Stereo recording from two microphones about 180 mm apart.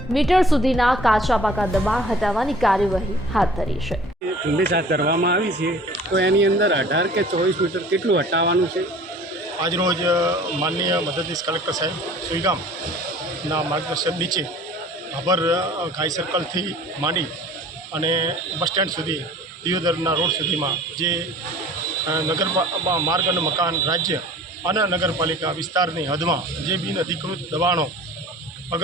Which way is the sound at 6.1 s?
85° right.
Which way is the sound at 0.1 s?
Centre (ahead or behind).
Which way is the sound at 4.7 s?
60° right (ahead or behind).